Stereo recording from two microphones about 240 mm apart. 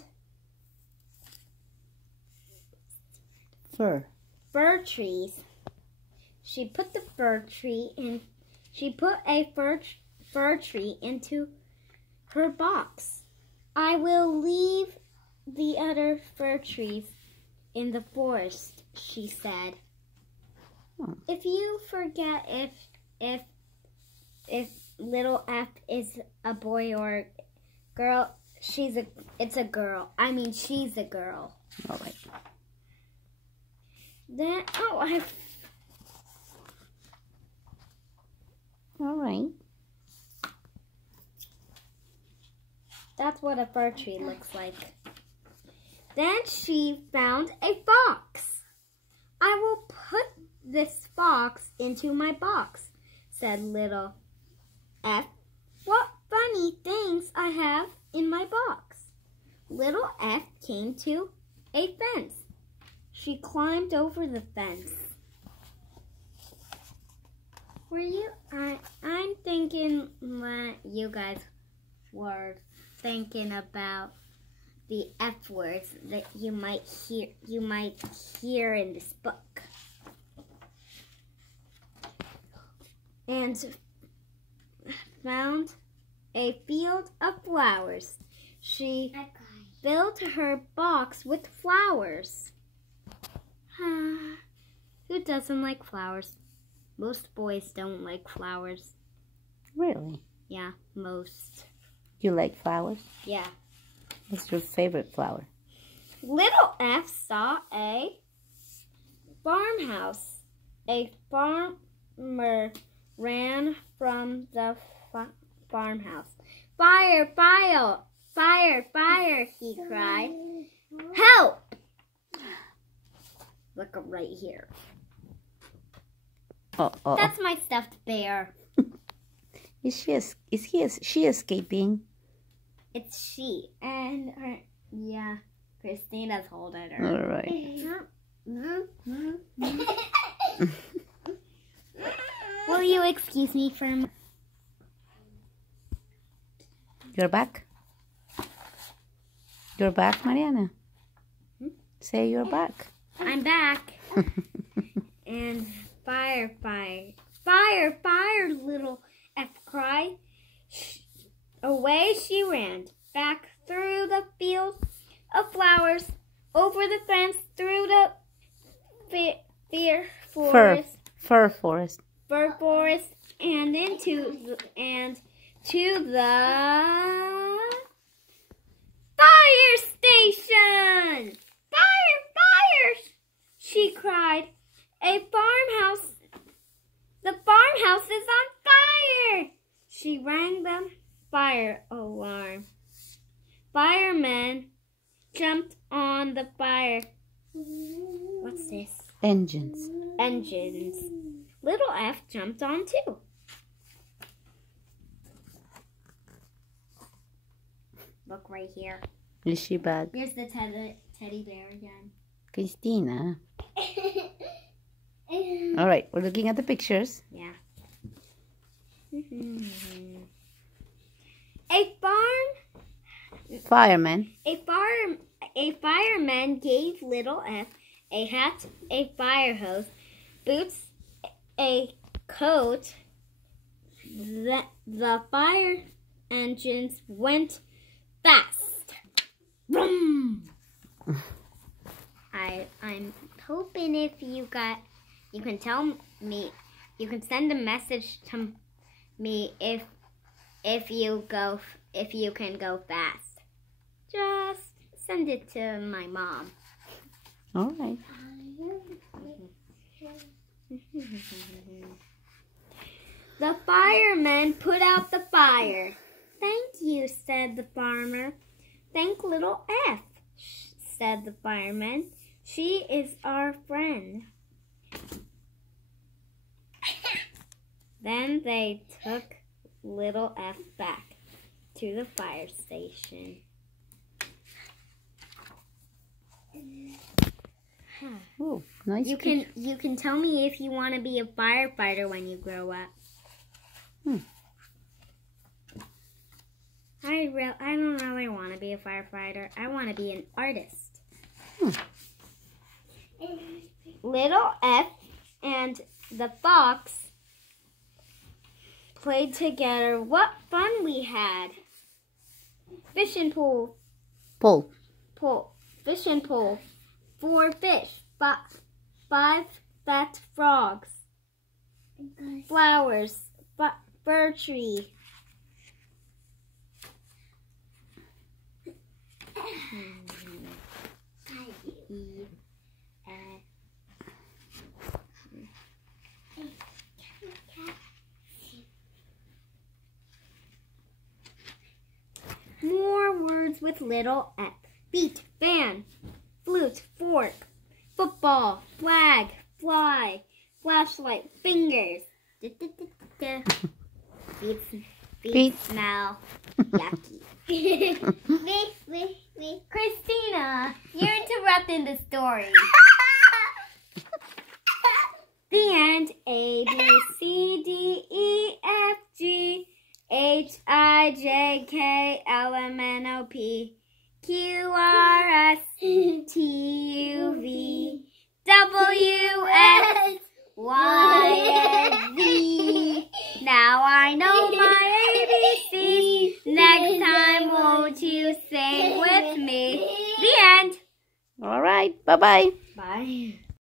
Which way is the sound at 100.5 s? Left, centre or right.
Centre.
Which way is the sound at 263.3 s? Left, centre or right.
Centre.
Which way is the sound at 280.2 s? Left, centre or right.
Centre.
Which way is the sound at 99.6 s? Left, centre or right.
Centre.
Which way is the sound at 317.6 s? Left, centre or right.
Centre.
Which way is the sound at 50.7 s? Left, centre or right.
Centre.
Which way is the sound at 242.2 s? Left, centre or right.
Centre.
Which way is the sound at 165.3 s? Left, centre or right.
Centre.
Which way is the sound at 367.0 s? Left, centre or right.
Centre.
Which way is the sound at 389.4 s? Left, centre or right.
Centre.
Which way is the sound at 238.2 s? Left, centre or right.
Centre.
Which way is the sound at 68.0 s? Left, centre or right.
Centre.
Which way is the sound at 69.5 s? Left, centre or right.
Centre.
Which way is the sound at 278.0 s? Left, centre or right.
Centre.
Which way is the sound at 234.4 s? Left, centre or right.
Centre.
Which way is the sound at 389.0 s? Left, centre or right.
Centre.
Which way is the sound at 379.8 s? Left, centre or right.
Centre.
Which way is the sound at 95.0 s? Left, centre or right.
Centre.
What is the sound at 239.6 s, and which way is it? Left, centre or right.
Speech, centre.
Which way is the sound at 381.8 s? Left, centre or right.
Centre.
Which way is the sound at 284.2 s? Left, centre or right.
Centre.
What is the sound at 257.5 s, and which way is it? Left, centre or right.
A child's voice, centre.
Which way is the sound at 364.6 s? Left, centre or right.
Right.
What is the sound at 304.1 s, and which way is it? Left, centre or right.
Speech, centre.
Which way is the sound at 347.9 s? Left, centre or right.
Centre.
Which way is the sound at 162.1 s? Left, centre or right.
Centre.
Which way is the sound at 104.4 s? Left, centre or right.
Centre.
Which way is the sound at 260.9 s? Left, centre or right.
Centre.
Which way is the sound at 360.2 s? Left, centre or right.
Centre.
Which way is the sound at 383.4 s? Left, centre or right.
Centre.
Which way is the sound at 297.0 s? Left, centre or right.
Centre.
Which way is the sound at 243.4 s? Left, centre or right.
Centre.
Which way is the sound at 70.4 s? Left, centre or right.
Centre.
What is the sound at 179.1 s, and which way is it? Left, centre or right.
Speech, centre.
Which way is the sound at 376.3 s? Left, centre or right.
Centre.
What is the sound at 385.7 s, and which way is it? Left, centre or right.
Child singing, centre.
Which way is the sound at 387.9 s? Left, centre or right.
Centre.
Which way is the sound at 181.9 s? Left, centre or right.
Centre.